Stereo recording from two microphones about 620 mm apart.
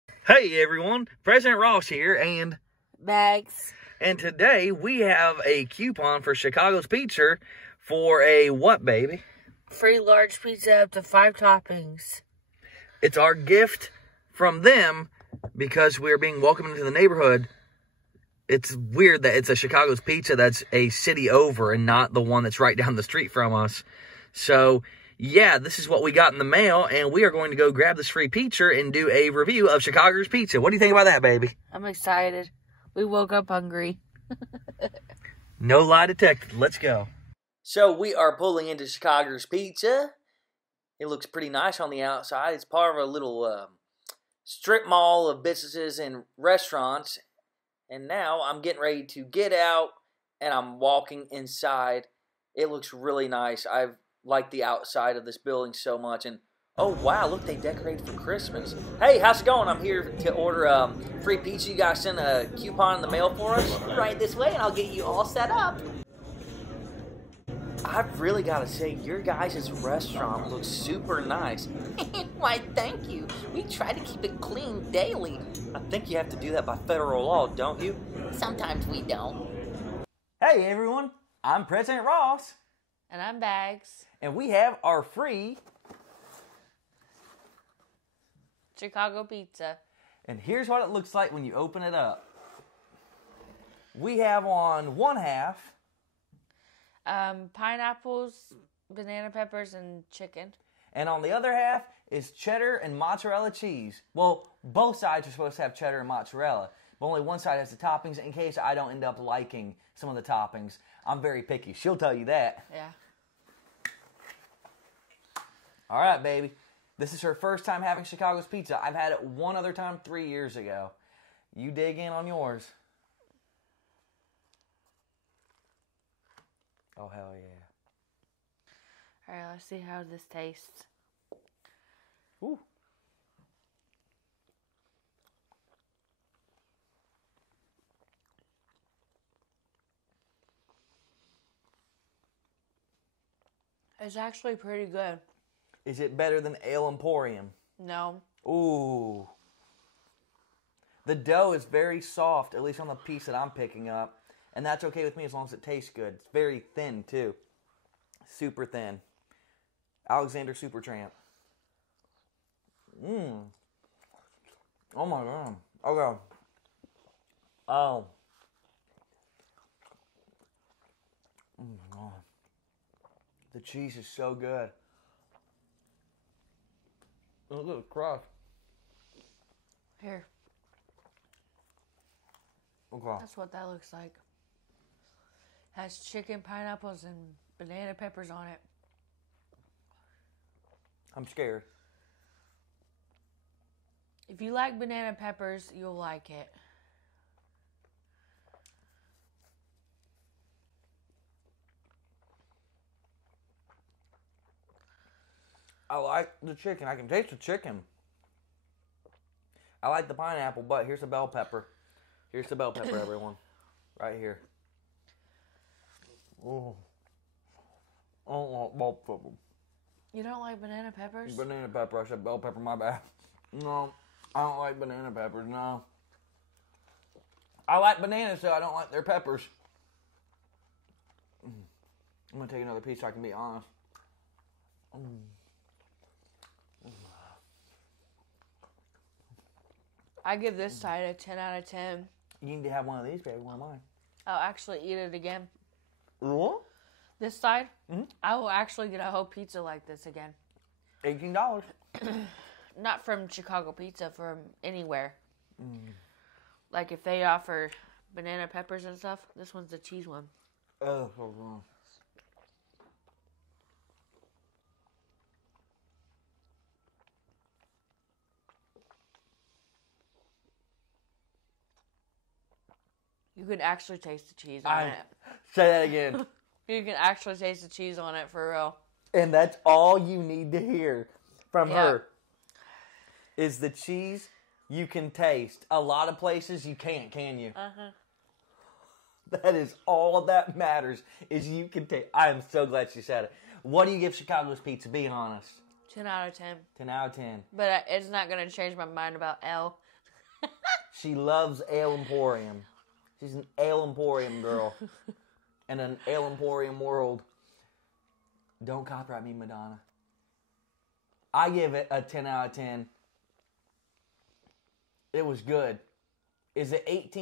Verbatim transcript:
Hey everyone, President Ross here, and Bags. And today we have a coupon for Chicago's Pizza for a what, baby? Free large pizza up to five toppings. It's our gift from them because we're being welcomed into the neighborhood. It's weird that it's a Chicago's Pizza that's a city over and not the one that's right down the street from us. So yeah, this is what we got in the mail, and we are going to go grab this free pizza and do a review of Chicago's Pizza. What do you think about that, baby? I'm excited. We woke up hungry. No lie detected. Let's go. So we are pulling into Chicago's Pizza. It looks pretty nice on the outside. It's part of a little uh, strip mall of businesses and restaurants. And now I'm getting ready to get out, and I'm walking inside. It looks really nice. I've like the outside of this building so much, and oh wow, look, they decorated for Christmas. Hey, how's it going? I'm here to order um, free pizza. You guys sent a coupon in the mail for us? Right this way, and I'll get you all set up. I've really got to say, your guys' restaurant looks super nice. Why, thank you. We try to keep it clean daily. I think you have to do that by federal law, don't you? Sometimes we don't. Hey everyone, I'm President Ross. And I'm Bags. And we have our free Chicago Pizza. And here's what it looks like when you open it up. We have on one half um, pineapples, banana peppers, and chicken. And on the other half is cheddar and mozzarella cheese. Well, both sides are supposed to have cheddar and mozzarella, but only one side has the toppings in case I don't end up liking some of the toppings. I'm very picky. She'll tell you that. Yeah. All right, baby. This is her first time having Chicago's Pizza. I've had it one other time three years ago. You dig in on yours. Oh, hell yeah. All right, let's see how this tastes. Ooh. It's actually pretty good. Is it better than Ale Emporium? No. Ooh. The dough is very soft, at least on the piece that I'm picking up. And that's okay with me as long as it tastes good. It's very thin, too. Super thin. Alexander Supertramp. Mmm. Oh my god. Okay. Oh. Oh my god. The cheese is so good. Look at the crust. Here. Okay. That's what that looks like. Has chicken, pineapples, and banana peppers on it. I'm scared. If you like banana peppers, you'll like it. I like the chicken. I can taste the chicken. I like the pineapple, but here's the bell pepper. Here's the bell pepper, everyone. Right here. Oh. I don't want bell pepper. You don't like banana peppers? Banana pepper. I said bell pepper, my bad. No, I don't like banana peppers, no. I like bananas, so I don't like their peppers. I'm going to take another piece so I can be honest. Mm. I give this side a ten out of ten. You need to have one of these, baby. One of mine. I'll actually eat it again. What? This side, mm-hmm. I will actually get a whole pizza like this again. eighteen dollars. Not from Chicago Pizza, from anywhere. Mm. Like if they offer banana peppers and stuff, this one's the cheese one. Oh, so wrong. You can actually taste the cheese on I, it. Say that again. You can actually taste the cheese on it, for real. And that's all you need to hear from yeah. her. Is the cheese you can taste. A lot of places you can't, can you? Uh-huh. That is all that matters, is you can taste. I am so glad she said it. What do you give Chicago's Pizza, being honest? ten out of ten. ten out of ten. But it's not going to change my mind about Ale. She loves Ale Emporium. She's an Ale Emporium girl. In an Ale Emporium world. Don't copyright me, Madonna. I give it a ten out of ten. It was good. Is it eighteen?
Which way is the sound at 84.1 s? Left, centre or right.
Left.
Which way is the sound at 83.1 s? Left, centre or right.
Right.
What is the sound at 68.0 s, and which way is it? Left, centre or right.
Speech, centre.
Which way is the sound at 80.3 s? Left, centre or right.
Left.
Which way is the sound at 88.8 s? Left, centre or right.
Right.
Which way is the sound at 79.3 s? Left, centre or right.
Centre.